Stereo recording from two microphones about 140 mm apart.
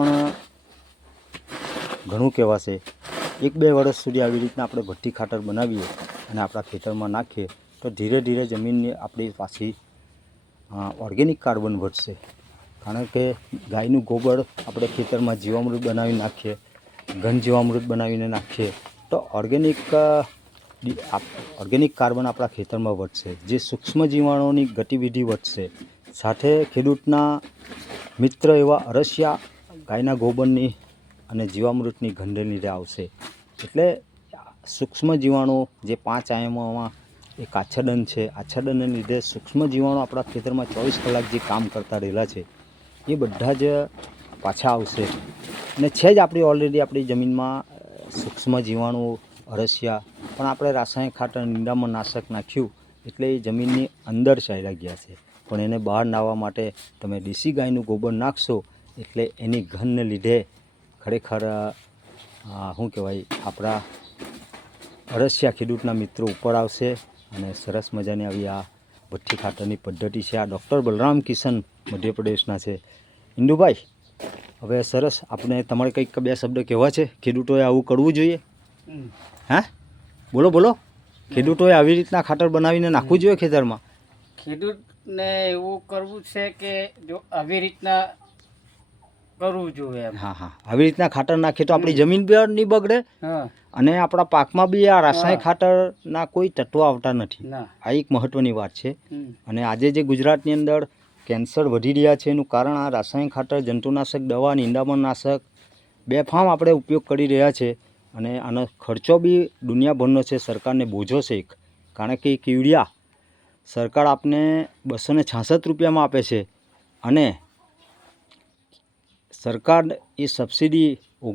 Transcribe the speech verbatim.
પણ ઘણું કહેવાશે. એક બે વર્ષ સુધી આવી રીતના આપણે ભઠ્ઠી ખાતર બનાવીએ અને આપણા ખેતરમાં નાખીએ તો ધીરે ધીરે જમીનની આપણી પાછી ઓર્ગેનિક કાર્બન વધશે. કારણ કે ગાયનું ગોબર આપણે ખેતરમાં જીવામૃત બનાવી નાખીએ, ઘન જીવામૃત બનાવીને નાખીએ તો ઓર્ગેનિક ઓર્ગેનિક કાર્બન આપણા ખેતરમાં વધશે, જે સૂક્ષ્મ જીવાણુઓની ગતિવિધિ વધશે. સાથે ખેડૂતના મિત્ર એવા અરસિયા ગાયના ગોબરની અને જીવામૃતની ગંધને લીધે આવશે. એટલે સૂક્ષ્મ જીવાણુ જે પાંચ આયામોમાં એક આચ્છાદન છે, આચ્છાદનને લીધે સૂક્ષ્મ જીવાણુ આપણા ખેતરમાં ચોવીસ કલાક જે કામ કરતા રહેલા છે એ બધા જ પાછા આવશે. અને છે જ આપણી ઓલરેડી આપણી જમીનમાં સૂક્ષ્મ જીવાણુ અરસિયા, પણ આપણે રાસાયણિક ખાતર નિંદામણ નાશક નાખ્યું એટલે એ જમીનની અંદર ચાલ્યા ગયા છે. પણ એને બહાર લાવવા માટે તમે દેશી ગાયનું ગોબર નાખશો એટલે એની ઘનને લીધે ખરેખર શું કહેવાય આપણા અરસિયા ખેડૂતના મિત્રો ઉપર આવશે. અને સરસ મજાની આવી આ ભઠ્ઠી ખાતરની પદ્ધતિ છે. આ ડૉક્ટર બલરામ કિશન મધ્યપ્રદેશના છે. ઇન્દુભાઈ, હવે સરસ, આપણે તમારે કંઈક બે શબ્દ કહેવા છે? ખેડૂતોએ આવું કરવું જોઈએ? હા, બોલો બોલો. ખેડૂતોએ આવી રીતના ખાતર બનાવીને નાખવું જોઈએ ખેતરમાં? ખેડૂતને એવું કરવું છે કે જો આવી રીતના કરવું જોઈએ. હા હા, આવી રીતના ખાતર નાખીએ તો આપણી જમીન બી નહીં બગડે અને આપણા પાકમાં બી આ રાસાયણિક ખાતરના કોઈ તત્વો આવતા નથી. આ એક મહત્વની વાત છે. અને આજે જે ગુજરાતની અંદર કેન્સર વધી રહ્યા છે એનું કારણ આ રાસાયણિક ખાતર, જંતુનાશક દવા, નિંદામણનાશક બેફામ આપણે ઉપયોગ કરી રહ્યા છે. અને આનો ખર્ચો બી દુનિયાભરનો છે, સરકારને બોજો છે એક. કારણ કે એક યુરિયા સરકાર આપને બસો ને છાસઠ રૂપિયામાં આપે છે અને સરકાર એ સબસિડી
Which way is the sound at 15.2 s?
25° left (ahead or behind).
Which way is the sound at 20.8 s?
25° left (ahead or behind).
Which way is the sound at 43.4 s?
15° left (ahead or behind).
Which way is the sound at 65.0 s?
15° left (ahead or behind).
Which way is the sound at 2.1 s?
25° left (ahead or behind).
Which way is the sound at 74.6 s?
15° left (ahead or behind).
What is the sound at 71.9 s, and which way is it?
Speech, 5° left (ahead or behind).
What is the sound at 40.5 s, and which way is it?
Speech, 20° left (ahead or behind).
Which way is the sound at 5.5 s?
30° left (ahead or behind).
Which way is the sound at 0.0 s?
Centre (ahead or behind).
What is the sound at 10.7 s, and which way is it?
Speech, 10° left (ahead or behind).